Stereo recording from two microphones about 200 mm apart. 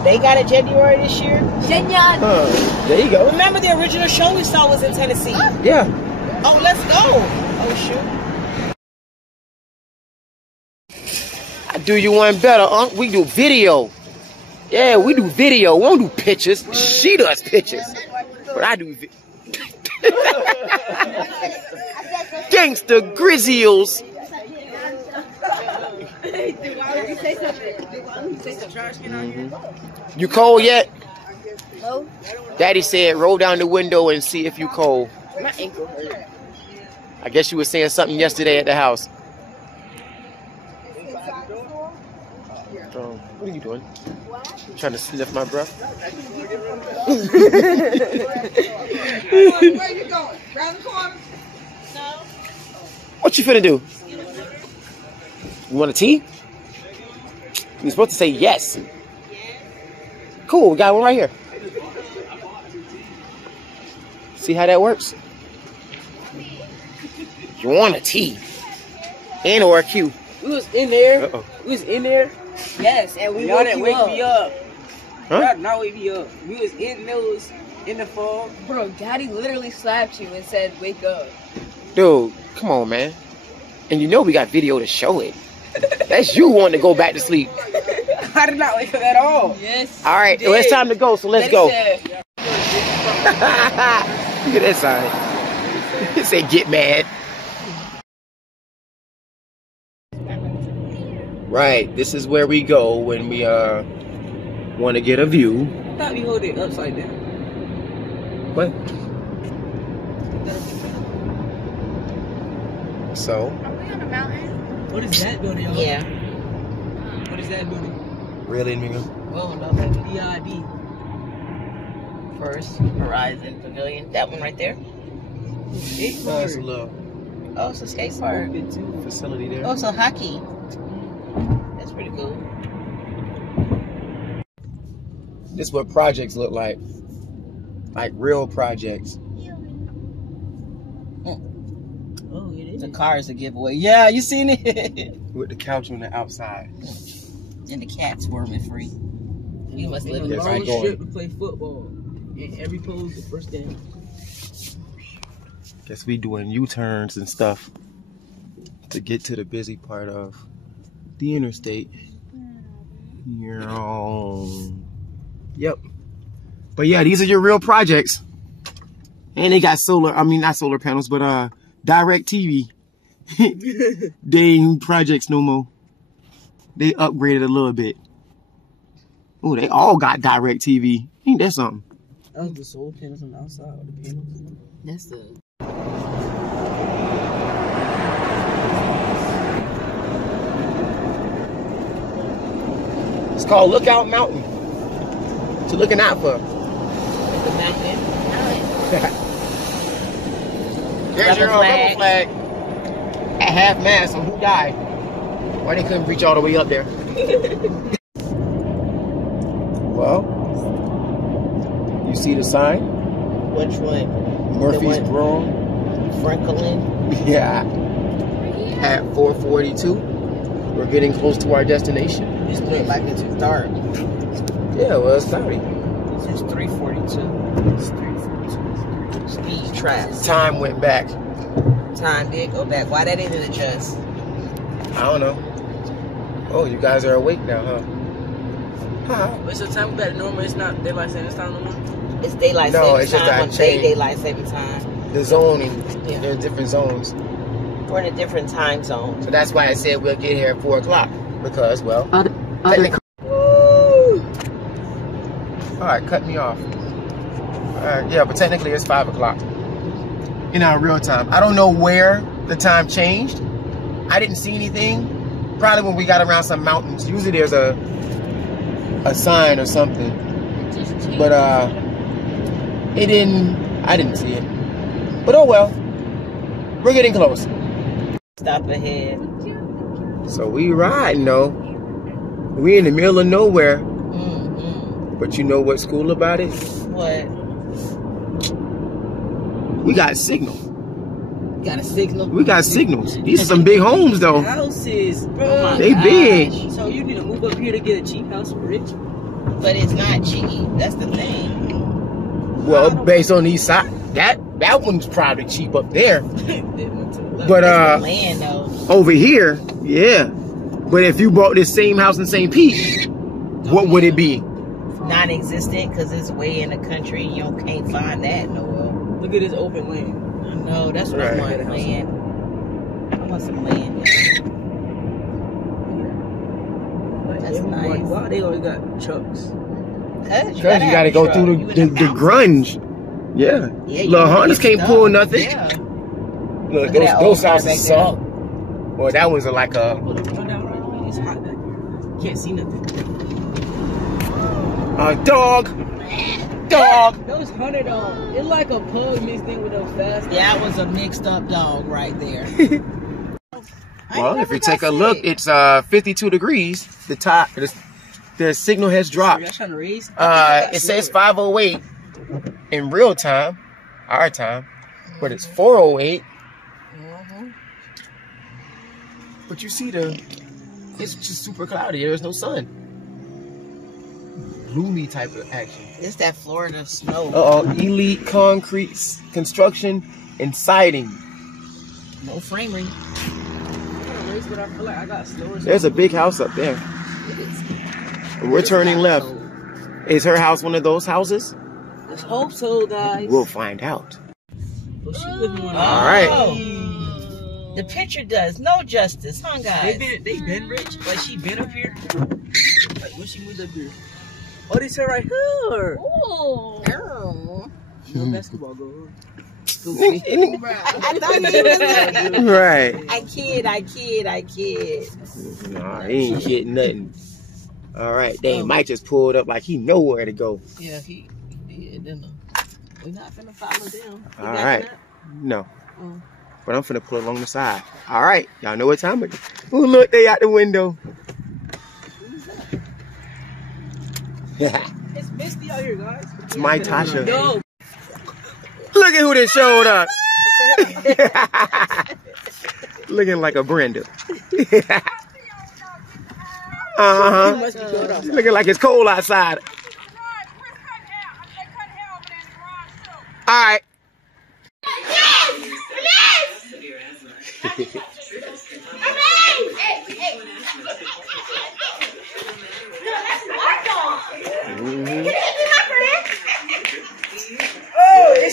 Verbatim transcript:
They got it January this year. January. Huh. There you go. Remember the original show we saw was in Tennessee. Yeah. Oh, let's go. Oh shoot. I do you one better, Unc. We do video. Yeah, we do video. We don't do pictures. She does pictures, but I do. Gangsta Grizzles. Mm-hmm. You cold yet? No. Daddy said roll down the window and see if you cold. My ankle hurt. I guess you were saying something yesterday at the house. Um, what are you doing? I'm trying to sniff my breath. Where you going? Round the corner? No. What you finna do? You want a tea? You're supposed to say yes. Cool, we got one right here. See how that works? You want a tea? And or a Q. We was in there. Uh-oh. We was in there. Yes, and we y'all didn't wake up. me up. Huh? Y'all not wake me up. We was in those in the fall. Bro, Daddy literally slapped you and said, "Wake up." Dude, come on, man. And you know we got video to show it. That's you wanting to go back to sleep. I did not wake up at all. Yes. All right, well, it's time to go, so let's Daddy go. Said, look at that sign. It said, "Get mad." Right, this is where we go when we uh want to get a view. I thought we hold it upside down. What? So. Are we on a mountain? What is that building? Y'all? Yeah. What is that building? Really, Mingo? Oh, no, like D I B. First Horizon Pavilion. That one right there. Skate park. Oh, it's a little. Oh, it's a skate park. Facility there. Oh, so hockey. That's pretty cool. This is what projects look like. Like real projects. Oh, it is. The car is a giveaway. Yeah, you seen it? With the couch on the outside. And the cats worming free. You must live in the right strip to play football. And every pose the first day. Guess we doing U-turns and stuff to get to the busy part of the interstate. Yep. But yeah, these are your real projects. And they got solar, I mean not solar panels, but uh direct T V. They ain't projects no more. They upgraded a little bit. Oh, they all got direct T V. Ain't that something? That was the solar panels on the outside of the panels. That's the It's called Lookout Mountain. What you looking out for? The mountain. There's your rebel flag at half mast. So who died? Why they couldn't reach all the way up there? Well, you see the sign? Which one? Murphy's Broom. Franklin. Yeah. At four forty-two. We're getting close to our destination. It's look like it's dark. Yeah, well, it's cloudy. It's just three forty-two. It's three forty-two. Speed traps. Time went back. Time did go back. Why that didn't adjust? I don't know. Oh, you guys are awake now, huh? Huh? What's the time that normally it's not daylight savings time no more? It's daylight no, savings it's just time. No, it's daylight savings time. The zoning. Yeah. There are different zones. We're in a different time zone. So that's why I said we'll get here at four o'clock. Because, well, other, other Woo! Alright, cut me off. Alright, yeah, but technically it's five o'clock. In our real time. I don't know where the time changed. I didn't see anything. Probably when we got around some mountains. Usually there's a a sign or something. But uh it didn't I didn't see it. But oh well. We're getting close. Stop ahead. So we riding though. We in the middle of nowhere. Mm-hmm. But you know what's cool about it? What? We got signal. Got a signal? We got signals. These are some big homes though. Houses, bro. Oh they gosh. Big. So you need to move up here to get a cheap house for rich? But it's not cheap. That's the thing. Well, based on these sides, that that one's probably cheap up there. But uh, land, though. Over here, yeah. But if you bought this same house in Saint Pete, what would it be? Non-existent, because it's way in the country. You can't find that nowhere. Look at this open land. I know. That's what right. I want. Land. I want some land. That's nice. Like, why they always got trucks? Cause you gotta, you gotta go truck. Through the, the, the grunge. Yeah. yeah Little Hondas can't stuff. Pull nothing. Yeah. Look, Look those, those houses suck. Well, that one's like a. It's hot back here. Can't see nothing. Uh, dog. Dog. Those hunter dogs. It's like a pug mixed in with a fast. That was a mixed up dog right there. Well, if you take a look, it's uh fifty-two degrees. The top, the, the signal has dropped. Y'all trying to raise? Uh, it says five oh eight in real time, our time, mm-hmm. but it's four oh eight. Mm-hmm. But you see the, it's just super cloudy. There's no sun. Gloomy type of action. It's that Florida snow. Uh oh, Elite Concrete Construction and Siding. No framing. But I feel like I got There's a big house up there. It is. We're it's turning left. Sold. Is her house one of those houses? Let's hope so, guys. We'll find out. Well, she living one. All right. Oh. The picture does no justice, huh, guys? They been, they been rich. Like she been up here. Like when she moved up here. Oh, this her right here. Oh. Oh. No basketball goal. I thought he was right. I kid, I kid, I kid. Nah, he ain't kidding nothing. All right, dang, um, Mike just pulled up like he know where to go. Yeah, he, he did, didn't he? We're not finna follow them. You all right, that? No. Oh. But I'm finna pull along the side. All right, y'all know what time it is. Oh, look, they out the window. Who's that? It's misty out here, guys. It's yeah, my Tasha. Yo. Look at who that showed up. Looking like a Brenda. uh-huh. Looking like it's cold outside. All right. Mm-hmm.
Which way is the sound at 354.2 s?
Centre (ahead or behind).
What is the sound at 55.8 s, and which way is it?
Speech, 5° left (ahead or behind).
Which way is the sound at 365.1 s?
20° right (ahead or behind).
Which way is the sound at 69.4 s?
5° right (ahead or behind).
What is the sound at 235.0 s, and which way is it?
Speech, 40° left (ahead or behind).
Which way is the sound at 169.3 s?
25° left (ahead or behind).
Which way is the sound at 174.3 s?
35° left (ahead or behind).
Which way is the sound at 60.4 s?
5° right (ahead or behind).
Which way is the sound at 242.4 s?
35° right (ahead or behind).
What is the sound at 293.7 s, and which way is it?
Speech, 5° left (ahead or behind).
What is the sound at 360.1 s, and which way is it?
Speech, centre (ahead or behind).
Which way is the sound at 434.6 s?
25° left (ahead or behind).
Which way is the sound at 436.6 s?
15° left (ahead or behind).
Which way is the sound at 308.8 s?
15° left (ahead or behind).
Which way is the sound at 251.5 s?
20° left (ahead or behind).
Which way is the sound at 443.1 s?
5° left (ahead or behind).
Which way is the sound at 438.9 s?
5° left (ahead or behind).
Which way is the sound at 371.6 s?
25° right (ahead or behind).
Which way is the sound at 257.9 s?
15° left (ahead or behind).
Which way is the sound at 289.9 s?
25° left (ahead or behind).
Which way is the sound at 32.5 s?
Centre (ahead or behind).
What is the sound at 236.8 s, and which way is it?
Speech, 55° left (ahead or behind).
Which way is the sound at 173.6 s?
55° left (ahead or behind).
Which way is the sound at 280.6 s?
10° left (ahead or behind).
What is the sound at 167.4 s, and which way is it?
Speech, 5° left (ahead or behind).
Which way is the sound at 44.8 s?
Centre (ahead or behind).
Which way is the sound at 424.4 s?
25° left (ahead or behind).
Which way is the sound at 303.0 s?
5° left (ahead or behind).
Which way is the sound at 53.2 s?
10° left (ahead or behind).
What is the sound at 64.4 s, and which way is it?
Speech, centre (ahead or behind).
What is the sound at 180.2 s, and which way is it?
Speech, 30° left (ahead or behind).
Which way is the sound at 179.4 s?
35° left (ahead or behind).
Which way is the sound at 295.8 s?
5° left (ahead or behind).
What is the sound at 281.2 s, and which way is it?
Speech, 10° left (ahead or behind).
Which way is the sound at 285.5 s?
10° left (ahead or behind).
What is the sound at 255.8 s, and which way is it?
Speech, 10° left (ahead or behind).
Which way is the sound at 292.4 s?
10° left (ahead or behind).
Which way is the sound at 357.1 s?
10° right (ahead or behind).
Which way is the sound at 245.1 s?
55° left (ahead or behind).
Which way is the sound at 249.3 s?
50° right (ahead or behind).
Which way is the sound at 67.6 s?
Centre (ahead or behind).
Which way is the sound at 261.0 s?
20° left (ahead or behind).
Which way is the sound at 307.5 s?
Centre (ahead or behind).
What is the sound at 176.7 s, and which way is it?
Speech, 15° left (ahead or behind).